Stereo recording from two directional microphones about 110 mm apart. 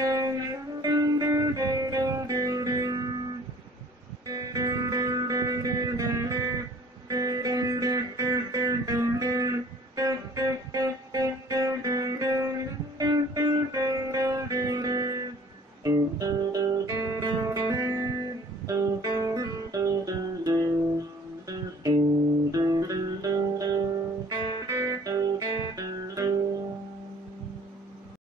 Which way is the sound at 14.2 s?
30° right (ahead or behind).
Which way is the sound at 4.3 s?
35° right (ahead or behind).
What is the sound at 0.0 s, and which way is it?
Music, 30° right (ahead or behind).